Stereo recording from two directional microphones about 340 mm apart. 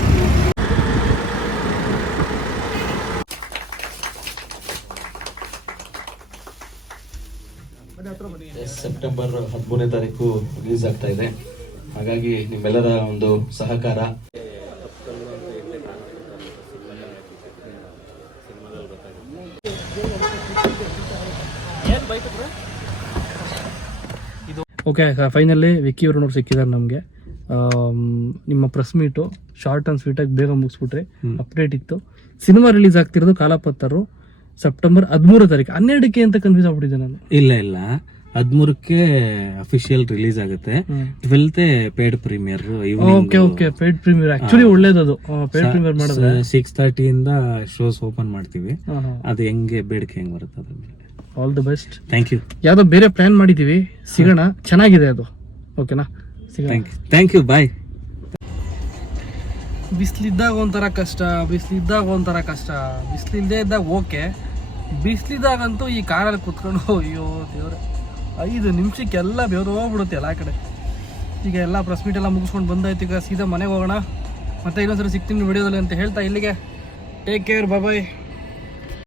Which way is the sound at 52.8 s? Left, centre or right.
Left.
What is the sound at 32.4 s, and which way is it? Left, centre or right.
Speech, left.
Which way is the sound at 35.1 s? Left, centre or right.
Left.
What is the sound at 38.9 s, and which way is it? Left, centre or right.
Speech, centre.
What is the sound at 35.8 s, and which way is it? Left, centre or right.
A man's voice, centre.